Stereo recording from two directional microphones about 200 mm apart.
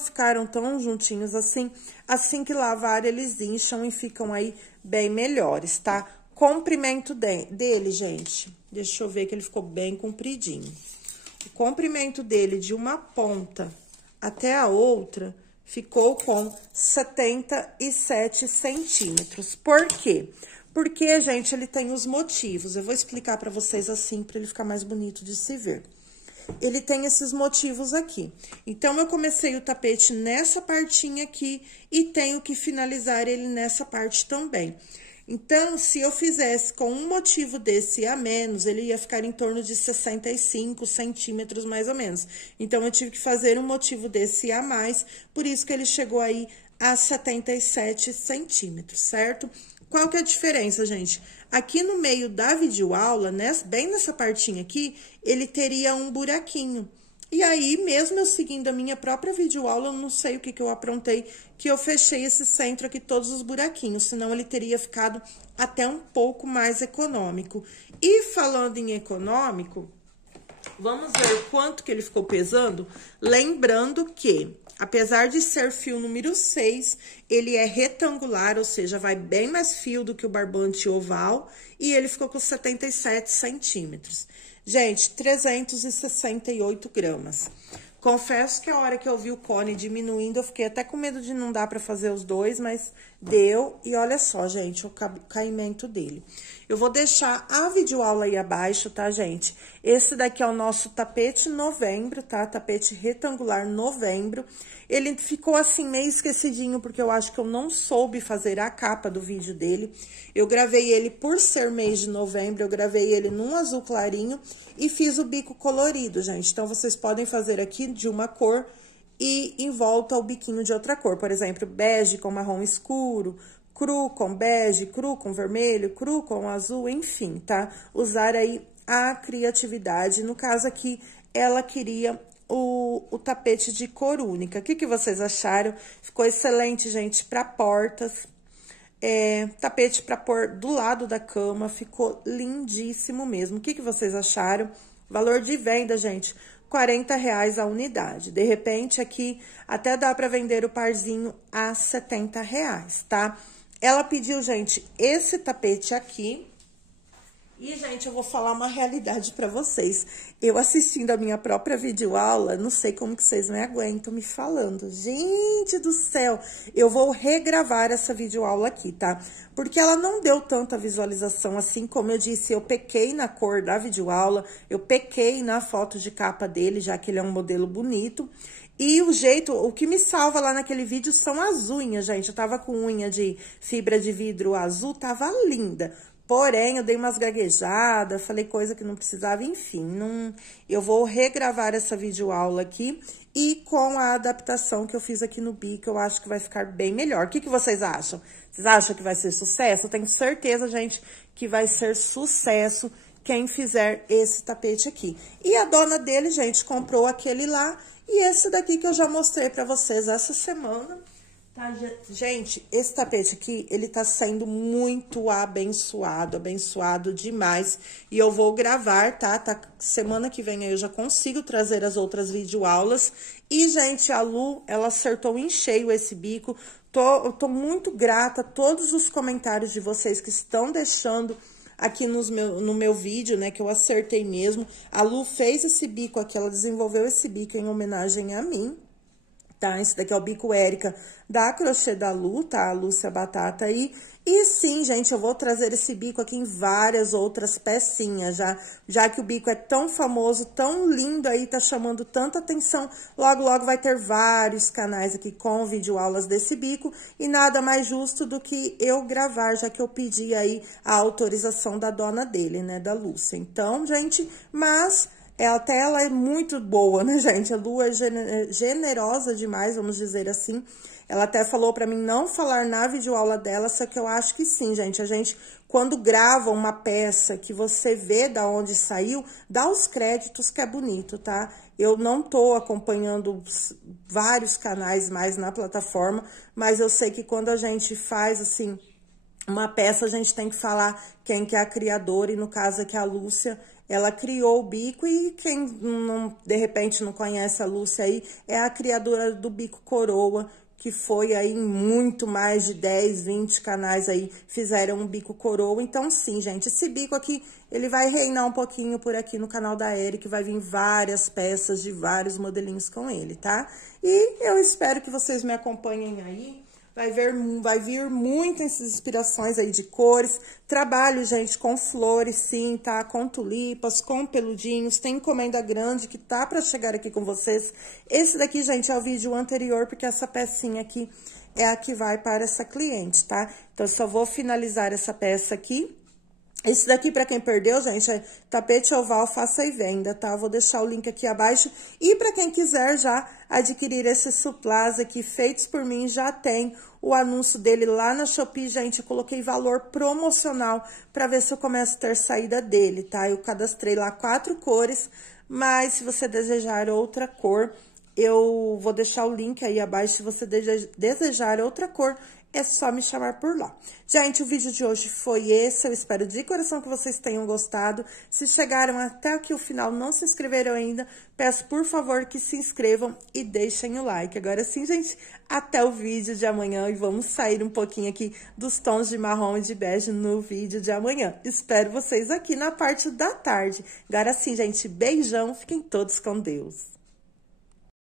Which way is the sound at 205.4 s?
15° left (ahead or behind).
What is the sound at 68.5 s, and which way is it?
A woman's voice, 45° left (ahead or behind).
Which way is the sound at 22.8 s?
35° left (ahead or behind).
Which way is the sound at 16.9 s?
15° left (ahead or behind).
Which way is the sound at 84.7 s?
30° left (ahead or behind).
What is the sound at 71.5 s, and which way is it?
A woman's voice, 60° left (ahead or behind).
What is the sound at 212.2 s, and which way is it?
Speech, 35° left (ahead or behind).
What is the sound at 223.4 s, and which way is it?
A woman's voice, 25° left (ahead or behind).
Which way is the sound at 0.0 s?
15° left (ahead or behind).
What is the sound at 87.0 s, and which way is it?
A woman's voice, 45° left (ahead or behind).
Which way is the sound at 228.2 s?
15° left (ahead or behind).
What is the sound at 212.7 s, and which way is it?
A woman's voice, 15° left (ahead or behind).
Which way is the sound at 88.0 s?
65° left (ahead or behind).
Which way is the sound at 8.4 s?
35° left (ahead or behind).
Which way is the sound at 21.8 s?
35° left (ahead or behind).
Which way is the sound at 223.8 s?
10° left (ahead or behind).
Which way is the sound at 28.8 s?
35° left (ahead or behind).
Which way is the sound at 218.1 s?
45° left (ahead or behind).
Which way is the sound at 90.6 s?
Centre (ahead or behind).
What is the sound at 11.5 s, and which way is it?
Speech, 45° left (ahead or behind).